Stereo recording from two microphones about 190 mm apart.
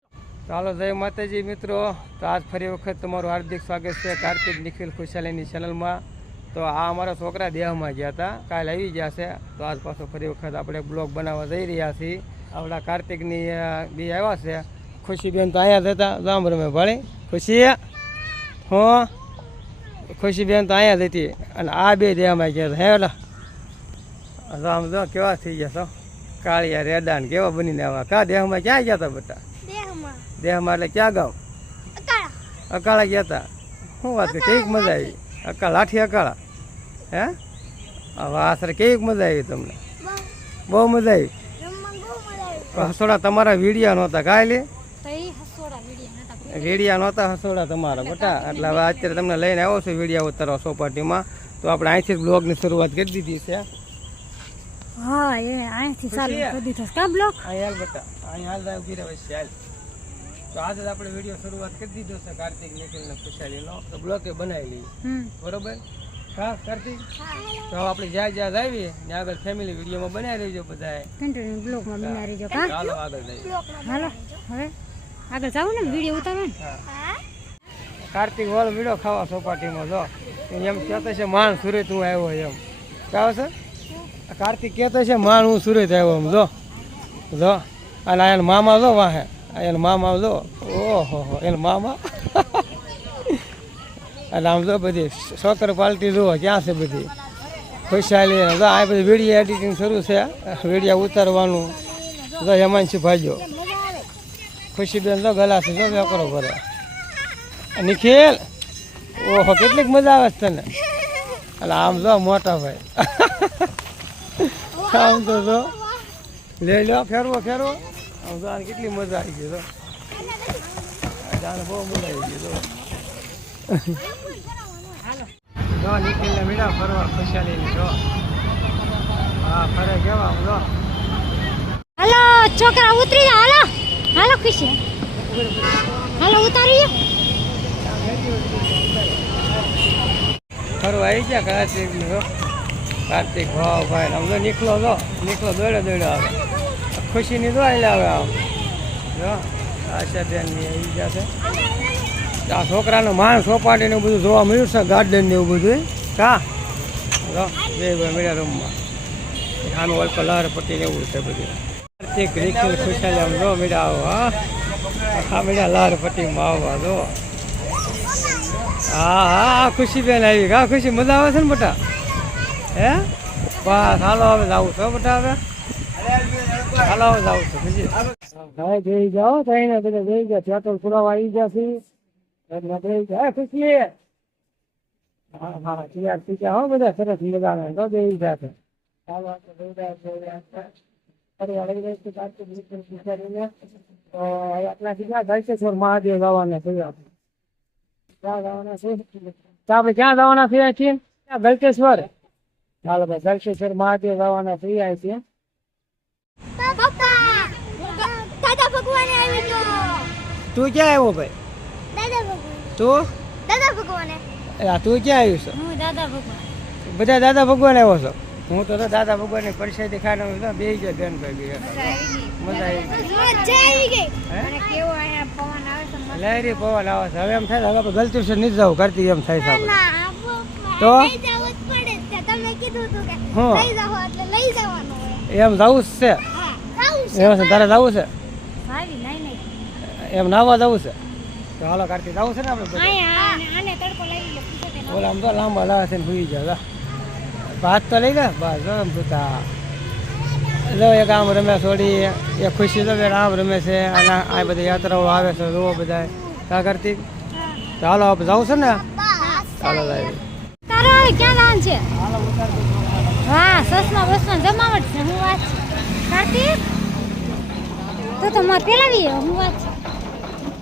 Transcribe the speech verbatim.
ચાલો જય માતાજી મિત્રો, તો આજ ફરી વખત તમારું હાર્દિક સ્વાગત છે કાર્તિક નિખિલ ખુશાલીની ચેનલમાં। તો આ અમારા છોકરા દેહમાં ગયા હતા, કાલ આવી ગયા છે, તો આજ પાછો ફરી વખત આપણે બ્લોગ બનાવવા જઈ રહ્યા છીએ। આપણા કાર્તિકની બી આવ્યા છે, ખુશીબેન તો અહીંયા જ હતા, જામ રમે ભાળી ખુશી હો ખુશીબેન તો અહીંયા જ હતી, અને આ બે દેહમાં ગયા હે ઓલા જામ જો કેવા થઈ ગયા છો કાળિયા રેડાન કેવા બનીને આવ્યા। કા દેહમાં ક્યાં ગયા હતા બેટા? દેહમાં એટલે ક્યાં ગાવ? અકાળા ગયા હતા। શું વાત કરી, કેવી મજા આવી? અકાળ લાઠી અકાળા હે વાહ સર, કેવી મજા આવી તમને? બહુ મજા આવી। હસોડા તમારા વીડિયા નહોતા કાલે? વીડિયા નહોતા હસોડા તમારા બેટા, એટલે હવે અત્યારે તમને લઈને આવ્યો છો વીડિયા ઉતારવા સોપાટીમાં। તો આપણે અહીંથી જ બ્લોગની શરૂઆત કરી દીધી છે। હા એ અહીંથી ચાલુ કરી દીધો કા બ્લોગ? અહીંયા બેટા અહીંયા હાલ ઉભી રહે છે હાલ। તો આજે આપણે વિડીયો શરૂઆત કરી દીધો છે કાર્તિક નિખિલ ને ખુશાલીનો, તો બ્લોકે બનાવી લઈએ બરોબર? હા કાર્તિક, તો આપણે જ્યાં જ્યાં આવીએ ત્યાં આગળ ફેમિલી વિડીયોમાં બનાવી રહેજો બધાએ, કન્ટિન્યુ બ્લોગમાં બનાવી રહેજો। કા ચાલો આગળ જઈએ, હાલો હવે આગળ જાવ ને વિડીયો ઉતારવાનો। હા કાર્તિક વાળ વિડીયો ખાવા સોપાટીમાં જો એમ કહેતો છે માણ સુરત હું આવ્યો એમ કહો છે કાર્તિક, કહેતો છે માણ હું સુરત આવ્યો એમ જો જો અને આના મામા જો વાહે એના મામા જો ઓહો એના મામા એટલે આમ જો બધી સોકર પાર્ટી જુઓ ક્યાં છે બધી ખુશાલી જો આ બધી વિડીયો એડિટિંગ શરૂ છે, વિડીયો ઉતારવાનું જો હેમાંશી ભાઈઓ ખુશીબેન જો ગલાસી જો વેકરો ભરે નિખિલ ઓહો કેટલીક મજા આવે છે તને, એટલે આમ જો મોટા ભાઈ આમ તો જો લઈ લો ફેરવો ફેરવો આમ તો આને કેટલી મજા આવી ગઈ, તો જાણે બહુ મજા આવી ગઈ। તો જો નિખિલને મીડા ફરવા ખુશાલીની જો હા ફરે કેવા આમ જો હાલો છોકરા ઉતરી જા, હાલો હાલો ખુશી હાલો ઉતારી ફરવા આવી ગયા કાર્તિકની જો કાર્તિક ભાવ ભાઈ આમ તો નીકળો જો નીકળો દોડે દોડે આવે ખુશીની તો આવી આવે આમ જો આશાબેનની આવી ગયા છે। આ છોકરાનો માણ સોપાટી ને બધું જોવા મળ્યું છે, ગાર્ડન ને એવું બધું કા જો બે ભાઈ મળ્યા રૂમમાં આનું ઓલ કલર પટ્ટી ને એવું છે બધું। કાર્તિક નિખિલ ખુશાલી આમ જો મળ્યા આવો હા આ મળ્યા લાર પટ્ટીમાં આવવા જો હા હા ખુશીબેન આવી કા ખુશી મજા આવે છે ને બેટા હે બસ હાલો હવે જાવું છો બેટા હવે હાલો હવે જાવું છો બીજી હવે જઈ જાઓ તઈને બધા જઈ ગયા ચાટલ પુરાવા આવી ગયા છે એટલે જઈ ગયા ખુશી હા હા તૈયાર થઈ ગયા હો બધા સરસ મજાના તો જઈ ગયા છે ચાલો આપણે જઈ ગયા છે ફરી આવી ગઈ છે કાર્તિક નિખિલ ખુશાલીને તો આટલા સીધા દર્શેશ્વર મહાદેવ જવાના છે ક્યાં જવાના છે તો આપણે ક્યાં જવાના છીએ છીએ ગલતેશ્વર ચાલો ભાઈ ગલતેશ્વર મહાદેવ જવાના થઈ જાય છે। તું ક્યાં આવ્યો ભાઈ? તું દાદા ભગવાન તું ક્યાં આવ્યું છો? બધા દાદા ભગવાન આવ્યો છો? હું તો દાદા ભગવાન ની પરિષદ ખાને બે ગયા બેન ભાઈ મજા આવી ગઈ લહેરી પવન આવે છે। હવે એમ થાય આપણે ગલતેશ્વર નહીં જવું કરતી એમ થાય છે તો એમ જવું જ છે એમ છે તારે જવું છે એમ નાવા જવું છે તો હાલો કાર્તિક જવું છે ને આપણે બોલ આમ તો લાંબા લાવે છે ને સુઈ જાય ભાત તો લઈ લે બસ એમ જોતા જો એક આમ રમે છોડી એક ખુશી તો આમ રમે છે અને આ બધી યાત્રાઓ આવે છે જોવો બધા કા કાર્તિક ચાલો આપણે જવું છે ને ચાલો જાય તારો ક્યાં લાન છે હાલો ઉતાર હા સસના બસના જમાવટ છે હું વાત કાર્તિક તો તો માર પેલાવી હું વાત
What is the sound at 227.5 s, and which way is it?
Speech, 20° left (ahead or behind).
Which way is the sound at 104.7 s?
5° left (ahead or behind).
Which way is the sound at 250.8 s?
Centre (ahead or behind).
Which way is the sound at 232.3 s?
15° left (ahead or behind).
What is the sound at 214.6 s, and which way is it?
Speech, 5° left (ahead or behind).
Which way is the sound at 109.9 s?
5° left (ahead or behind).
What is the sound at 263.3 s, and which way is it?
Speech, 10° left (ahead or behind).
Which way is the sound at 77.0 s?
15° right (ahead or behind).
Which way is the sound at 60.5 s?
10° left (ahead or behind).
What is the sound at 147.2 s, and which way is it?
Speech, centre (ahead or behind).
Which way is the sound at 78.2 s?
5° right (ahead or behind).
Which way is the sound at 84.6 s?
35° left (ahead or behind).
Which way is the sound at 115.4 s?
5° right (ahead or behind).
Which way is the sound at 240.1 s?
Centre (ahead or behind).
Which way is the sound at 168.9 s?
Centre (ahead or behind).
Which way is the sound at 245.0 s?
40° left (ahead or behind).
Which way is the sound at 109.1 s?
45° left (ahead or behind).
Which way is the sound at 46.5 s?
10° left (ahead or behind).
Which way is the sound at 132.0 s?
10° left (ahead or behind).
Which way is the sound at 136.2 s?
25° left (ahead or behind).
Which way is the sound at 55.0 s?
10° left (ahead or behind).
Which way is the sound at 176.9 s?
5° right (ahead or behind).